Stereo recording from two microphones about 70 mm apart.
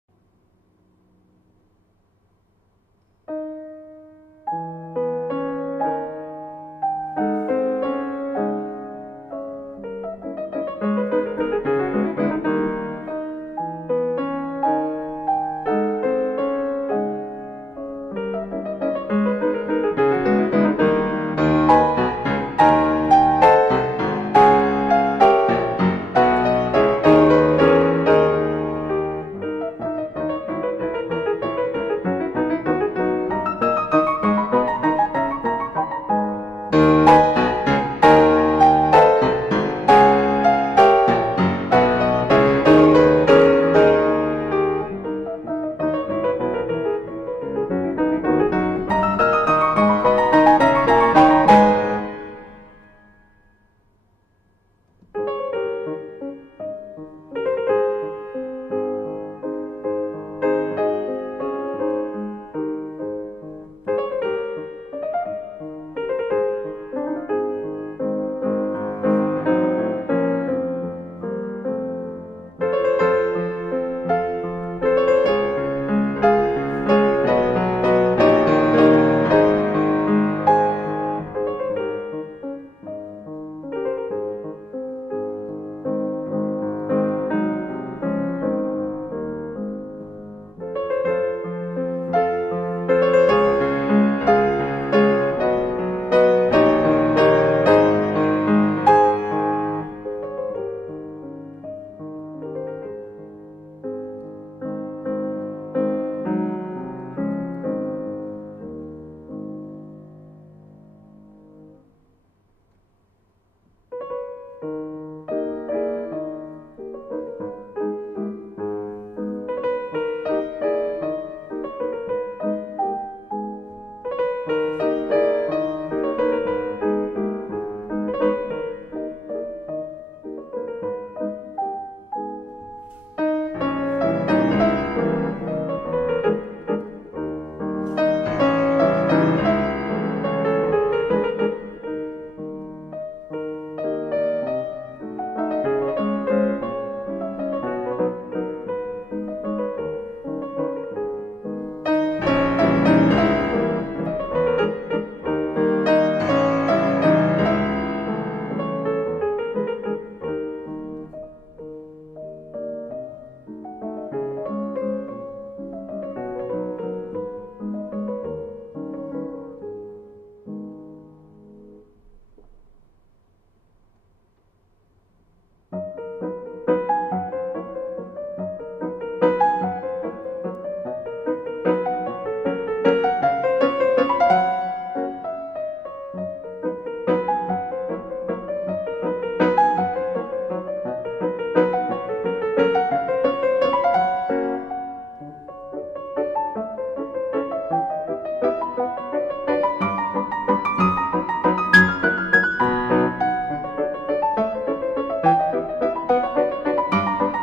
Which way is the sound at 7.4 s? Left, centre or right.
Centre.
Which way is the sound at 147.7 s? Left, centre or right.
Left.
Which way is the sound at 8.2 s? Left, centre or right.
Centre.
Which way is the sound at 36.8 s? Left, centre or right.
Centre.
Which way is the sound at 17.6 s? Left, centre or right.
Left.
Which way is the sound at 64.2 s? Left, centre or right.
Centre.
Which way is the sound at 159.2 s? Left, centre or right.
Centre.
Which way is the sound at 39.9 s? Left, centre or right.
Left.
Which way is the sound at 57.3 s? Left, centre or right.
Centre.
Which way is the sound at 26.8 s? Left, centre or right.
Left.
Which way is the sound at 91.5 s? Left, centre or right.
Left.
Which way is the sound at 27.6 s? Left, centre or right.
Centre.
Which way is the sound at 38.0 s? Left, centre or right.
Centre.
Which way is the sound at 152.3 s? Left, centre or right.
Left.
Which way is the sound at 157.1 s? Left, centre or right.
Left.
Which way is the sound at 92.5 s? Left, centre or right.
Left.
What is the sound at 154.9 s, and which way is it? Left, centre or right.
Music, centre.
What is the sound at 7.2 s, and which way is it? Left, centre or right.
Music, left.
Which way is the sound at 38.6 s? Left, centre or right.
Centre.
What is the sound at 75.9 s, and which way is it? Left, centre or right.
Music, left.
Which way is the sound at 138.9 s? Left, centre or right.
Left.